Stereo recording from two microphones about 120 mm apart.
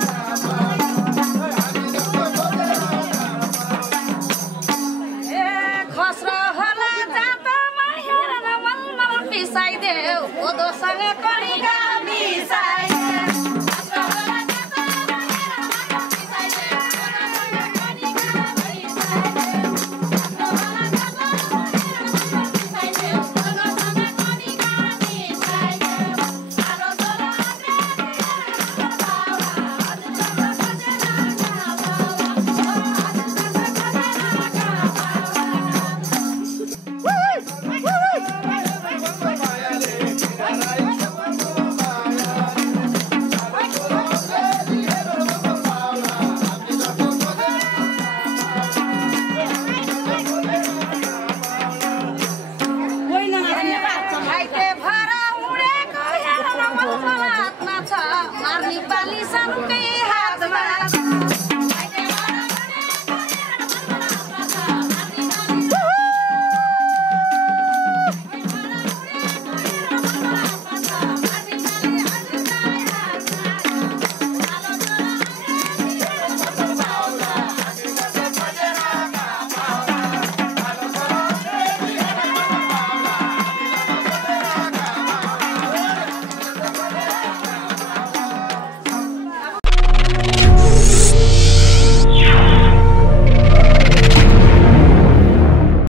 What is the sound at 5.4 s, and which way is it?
Music, centre (ahead or behind).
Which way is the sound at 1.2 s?
15° right (ahead or behind).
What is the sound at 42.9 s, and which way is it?
Music, 50° right (ahead or behind).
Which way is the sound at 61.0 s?
15° right (ahead or behind).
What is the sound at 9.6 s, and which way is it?
Chatter, 5° left (ahead or behind).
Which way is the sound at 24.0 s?
45° right (ahead or behind).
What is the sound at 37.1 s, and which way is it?
Music, 10° right (ahead or behind).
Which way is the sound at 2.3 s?
30° right (ahead or behind).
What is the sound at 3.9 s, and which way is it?
Music, 50° right (ahead or behind).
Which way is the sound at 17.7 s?
40° right (ahead or behind).